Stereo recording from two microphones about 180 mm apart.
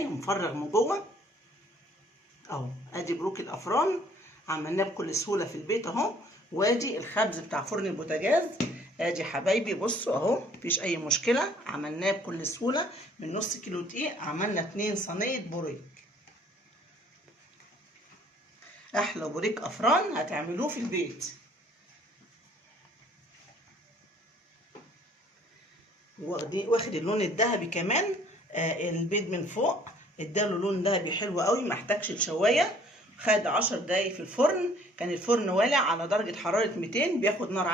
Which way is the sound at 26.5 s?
25° left (ahead or behind).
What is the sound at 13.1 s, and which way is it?
Speech, 40° left (ahead or behind).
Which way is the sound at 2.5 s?
15° left (ahead or behind).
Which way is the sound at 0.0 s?
15° left (ahead or behind).